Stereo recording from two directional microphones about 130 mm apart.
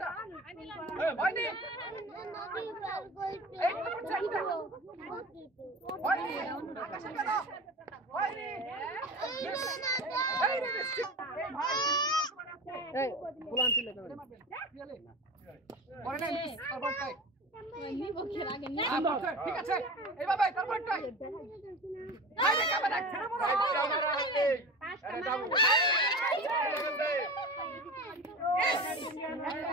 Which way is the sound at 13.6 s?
25° left (ahead or behind).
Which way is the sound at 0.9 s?
15° left (ahead or behind).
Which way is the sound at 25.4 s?
35° left (ahead or behind).